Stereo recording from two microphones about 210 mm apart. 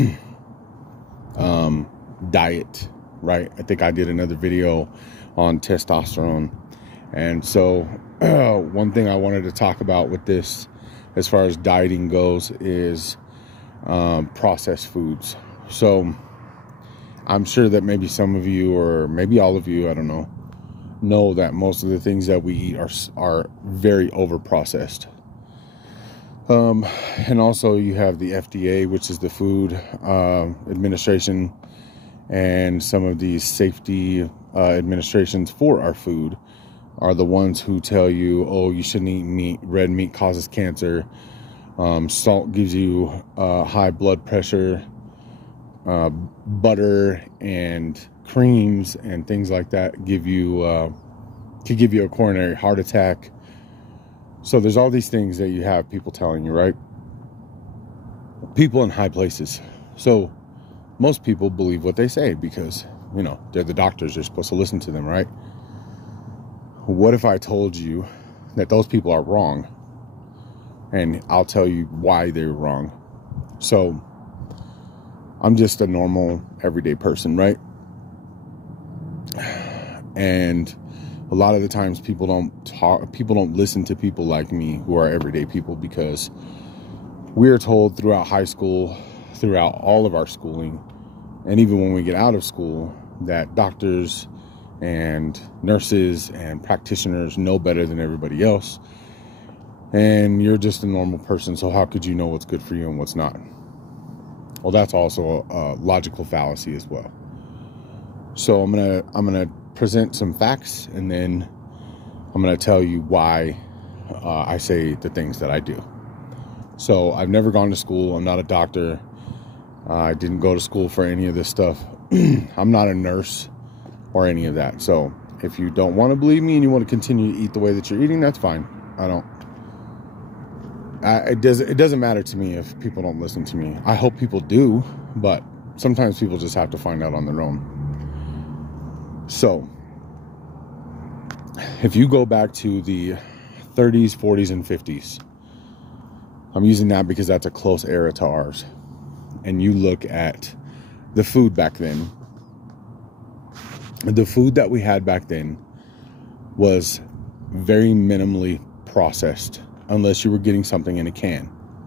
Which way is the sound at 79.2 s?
50° left (ahead or behind).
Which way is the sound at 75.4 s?
50° left (ahead or behind).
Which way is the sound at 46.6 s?
50° left (ahead or behind).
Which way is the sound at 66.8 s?
50° left (ahead or behind).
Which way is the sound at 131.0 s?
50° left (ahead or behind).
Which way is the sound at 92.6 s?
50° left (ahead or behind).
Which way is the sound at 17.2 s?
50° left (ahead or behind).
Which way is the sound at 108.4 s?
50° left (ahead or behind).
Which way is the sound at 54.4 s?
50° left (ahead or behind).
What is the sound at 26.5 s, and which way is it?
Speech, 50° left (ahead or behind).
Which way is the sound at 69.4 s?
50° left (ahead or behind).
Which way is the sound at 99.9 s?
50° left (ahead or behind).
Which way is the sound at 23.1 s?
50° left (ahead or behind).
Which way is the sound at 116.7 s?
55° left (ahead or behind).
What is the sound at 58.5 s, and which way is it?
Speech, 50° left (ahead or behind).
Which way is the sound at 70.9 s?
50° left (ahead or behind).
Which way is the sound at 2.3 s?
50° left (ahead or behind).